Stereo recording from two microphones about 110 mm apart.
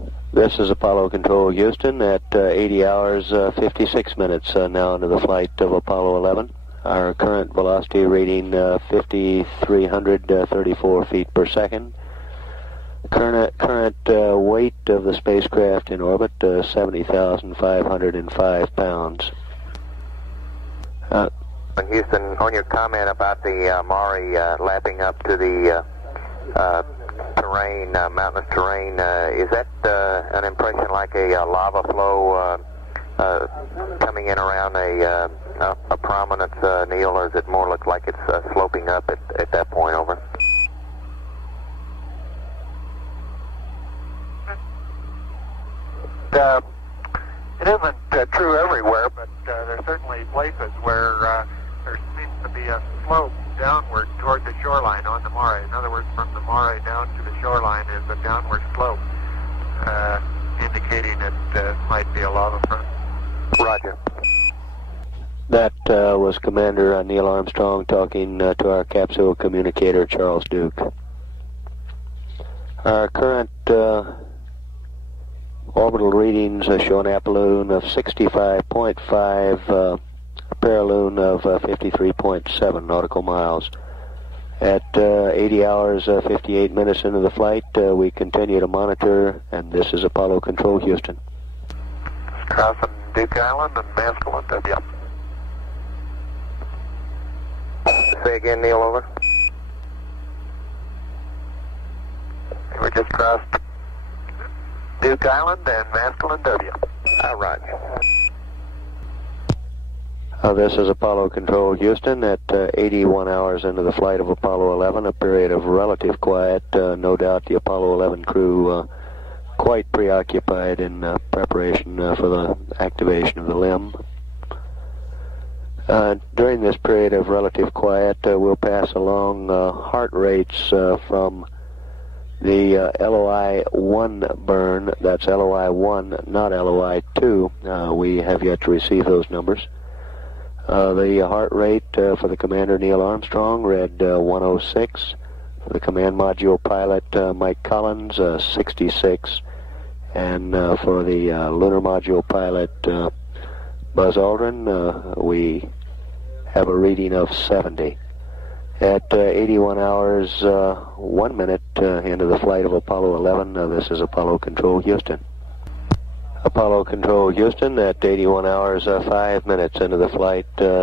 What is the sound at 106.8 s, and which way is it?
Speech, 40° left (ahead or behind).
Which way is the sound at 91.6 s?
35° left (ahead or behind).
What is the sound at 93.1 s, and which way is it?
Speech, 35° left (ahead or behind).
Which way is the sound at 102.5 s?
40° left (ahead or behind).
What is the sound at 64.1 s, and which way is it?
Beep, 35° left (ahead or behind).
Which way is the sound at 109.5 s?
30° left (ahead or behind).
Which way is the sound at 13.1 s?
40° left (ahead or behind).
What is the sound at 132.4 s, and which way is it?
Speech, 40° left (ahead or behind).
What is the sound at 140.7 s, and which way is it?
Speech, 40° left (ahead or behind).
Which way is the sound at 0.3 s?
35° left (ahead or behind).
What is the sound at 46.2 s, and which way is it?
A man's voice, 40° left (ahead or behind).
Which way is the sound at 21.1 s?
35° left (ahead or behind).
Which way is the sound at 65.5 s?
40° left (ahead or behind).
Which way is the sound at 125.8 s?
40° left (ahead or behind).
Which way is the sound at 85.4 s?
40° left (ahead or behind).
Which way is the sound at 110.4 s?
35° left (ahead or behind).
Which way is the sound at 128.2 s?
40° left (ahead or behind).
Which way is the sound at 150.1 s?
40° left (ahead or behind).